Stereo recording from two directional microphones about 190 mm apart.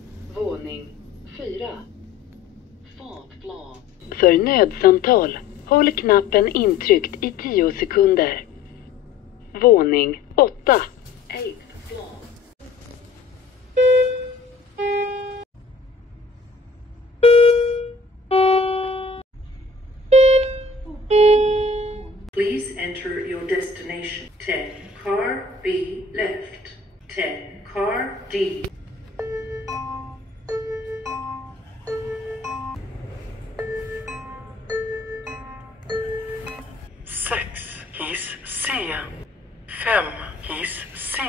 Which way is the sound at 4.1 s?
50° left (ahead or behind).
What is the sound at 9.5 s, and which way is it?
Speech, 50° left (ahead or behind).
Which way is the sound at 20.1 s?
35° right (ahead or behind).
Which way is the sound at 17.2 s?
30° left (ahead or behind).